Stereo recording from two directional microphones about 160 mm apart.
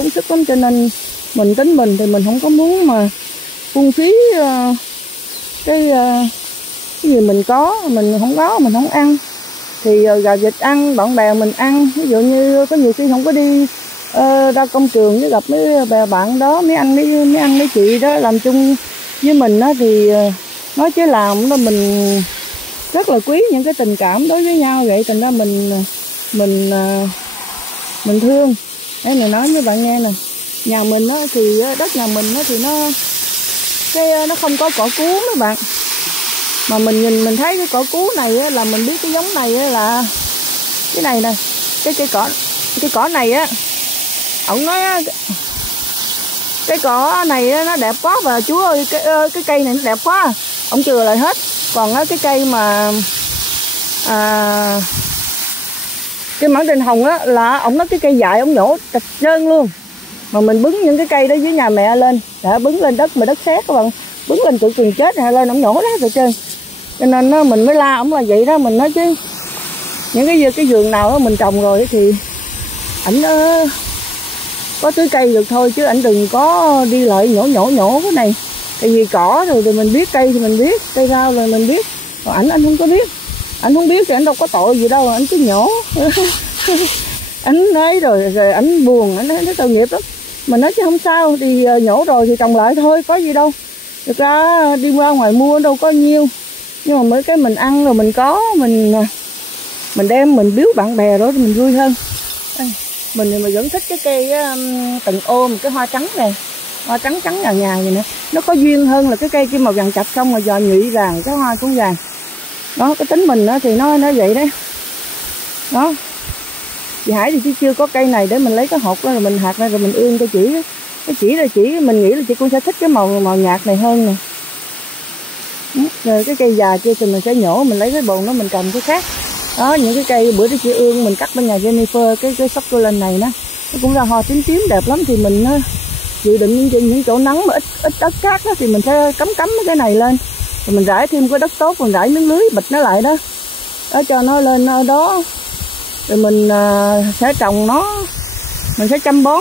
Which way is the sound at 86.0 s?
30° left (ahead or behind).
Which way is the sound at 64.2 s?
30° left (ahead or behind).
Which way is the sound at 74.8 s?
25° left (ahead or behind).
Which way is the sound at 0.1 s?
25° left (ahead or behind).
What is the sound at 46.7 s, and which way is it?
Speech, 10° left (ahead or behind).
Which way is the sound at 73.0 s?
30° left (ahead or behind).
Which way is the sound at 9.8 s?
10° left (ahead or behind).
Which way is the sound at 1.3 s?
35° left (ahead or behind).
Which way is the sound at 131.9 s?
25° left (ahead or behind).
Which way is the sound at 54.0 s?
15° left (ahead or behind).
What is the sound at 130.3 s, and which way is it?
Speech, 35° left (ahead or behind).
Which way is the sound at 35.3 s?
15° left (ahead or behind).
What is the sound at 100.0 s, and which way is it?
Sizzle, 5° right (ahead or behind).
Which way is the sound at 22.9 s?
35° left (ahead or behind).